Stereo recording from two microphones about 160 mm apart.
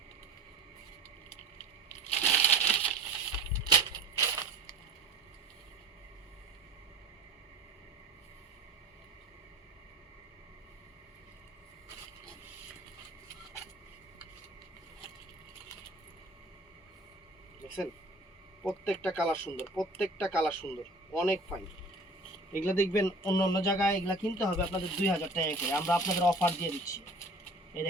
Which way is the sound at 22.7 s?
15° left (ahead or behind).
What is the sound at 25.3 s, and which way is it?
Speech, 15° left (ahead or behind).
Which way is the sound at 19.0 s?
10° left (ahead or behind).